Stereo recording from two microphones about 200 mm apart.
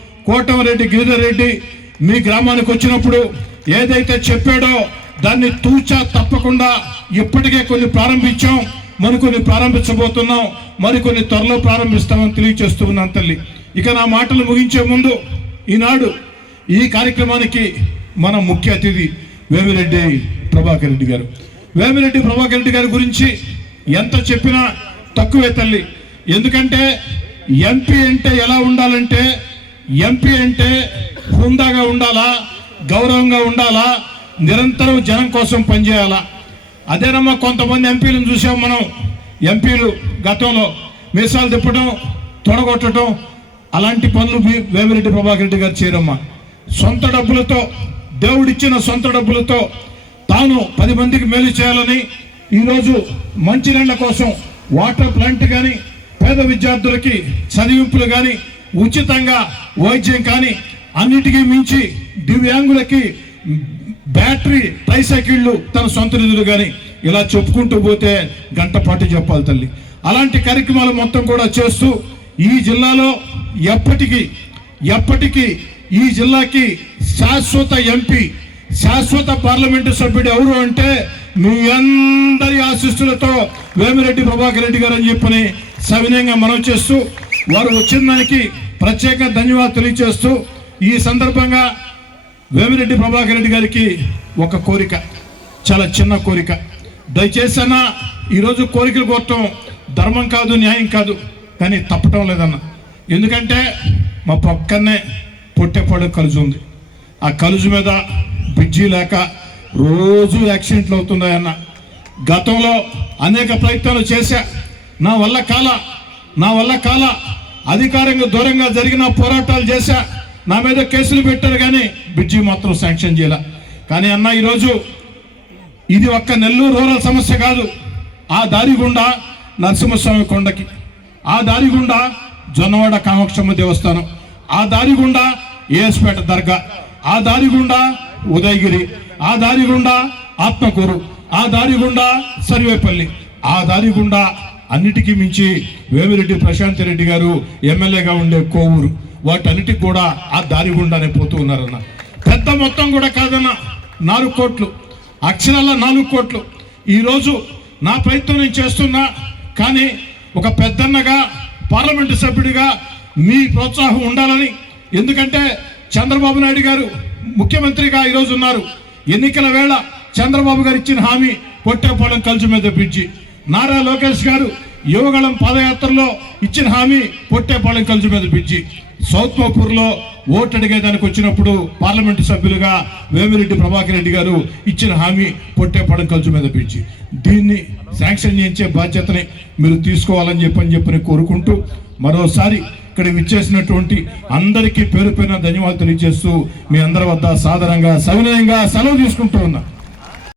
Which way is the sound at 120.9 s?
30° right (ahead or behind).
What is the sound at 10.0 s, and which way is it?
A man's voice, 30° right (ahead or behind).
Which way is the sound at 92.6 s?
25° right (ahead or behind).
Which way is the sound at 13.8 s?
25° right (ahead or behind).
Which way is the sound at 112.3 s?
25° right (ahead or behind).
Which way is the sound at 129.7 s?
25° right (ahead or behind).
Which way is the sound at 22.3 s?
25° right (ahead or behind).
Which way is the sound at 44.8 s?
30° right (ahead or behind).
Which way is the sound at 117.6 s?
30° right (ahead or behind).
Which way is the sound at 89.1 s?
25° right (ahead or behind).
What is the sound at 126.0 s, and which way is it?
A man's voice, 30° right (ahead or behind).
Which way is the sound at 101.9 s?
25° right (ahead or behind).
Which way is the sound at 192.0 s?
20° right (ahead or behind).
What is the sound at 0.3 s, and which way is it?
A man's voice, 20° right (ahead or behind).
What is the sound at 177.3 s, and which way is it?
A man's voice, 25° right (ahead or behind).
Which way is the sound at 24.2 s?
25° right (ahead or behind).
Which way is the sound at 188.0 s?
25° right (ahead or behind).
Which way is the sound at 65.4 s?
30° right (ahead or behind).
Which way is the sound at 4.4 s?
25° right (ahead or behind).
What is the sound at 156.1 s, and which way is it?
A man's voice, 25° right (ahead or behind).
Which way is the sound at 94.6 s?
25° right (ahead or behind).